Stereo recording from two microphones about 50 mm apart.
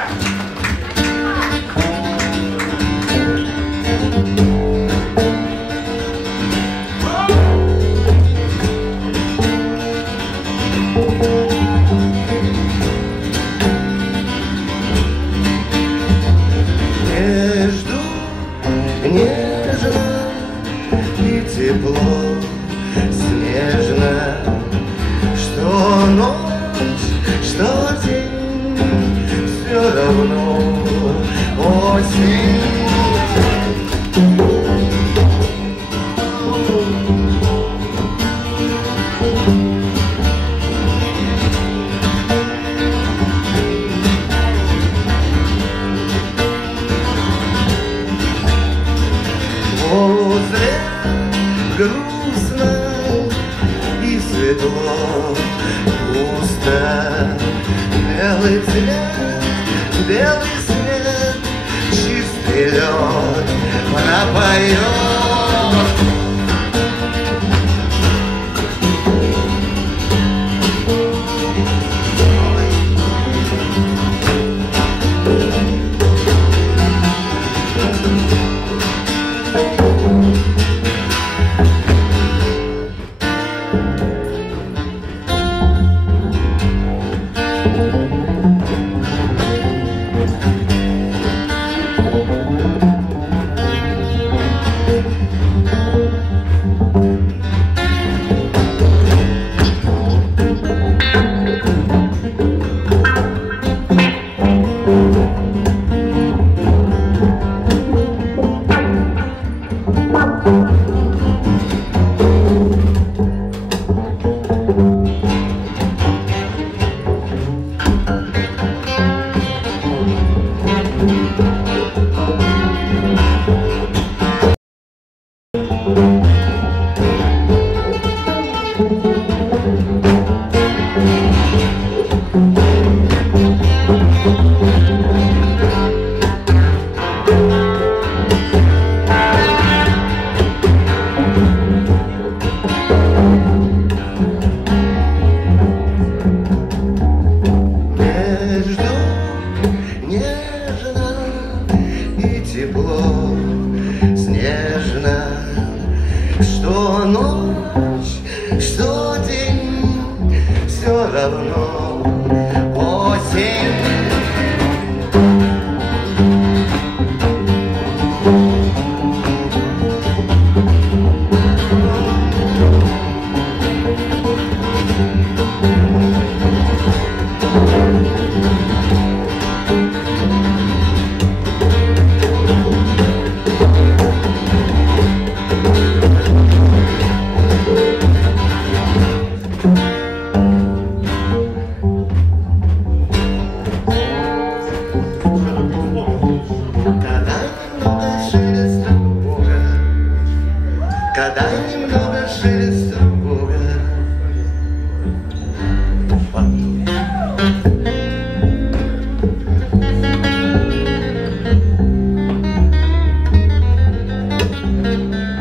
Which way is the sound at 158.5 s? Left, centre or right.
Left.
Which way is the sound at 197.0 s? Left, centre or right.
Left.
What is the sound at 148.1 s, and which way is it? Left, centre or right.
Music, centre.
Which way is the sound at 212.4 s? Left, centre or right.
Centre.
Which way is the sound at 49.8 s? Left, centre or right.
Centre.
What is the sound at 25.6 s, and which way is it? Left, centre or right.
Music, centre.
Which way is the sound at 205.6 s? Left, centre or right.
Centre.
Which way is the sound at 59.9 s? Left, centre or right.
Centre.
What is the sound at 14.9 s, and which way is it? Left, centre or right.
Music, centre.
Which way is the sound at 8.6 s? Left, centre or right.
Centre.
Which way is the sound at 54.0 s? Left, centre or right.
Centre.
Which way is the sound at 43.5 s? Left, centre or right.
Centre.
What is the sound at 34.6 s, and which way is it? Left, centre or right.
Music, left.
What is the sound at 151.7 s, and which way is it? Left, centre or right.
Music, centre.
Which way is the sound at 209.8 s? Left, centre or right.
Centre.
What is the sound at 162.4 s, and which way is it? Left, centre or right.
Music, centre.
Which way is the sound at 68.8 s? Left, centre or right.
Left.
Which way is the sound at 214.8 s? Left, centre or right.
Left.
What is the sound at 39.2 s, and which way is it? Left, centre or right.
Music, left.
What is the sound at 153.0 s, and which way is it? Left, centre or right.
Music, centre.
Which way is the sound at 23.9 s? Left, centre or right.
Centre.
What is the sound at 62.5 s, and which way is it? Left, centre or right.
Music, centre.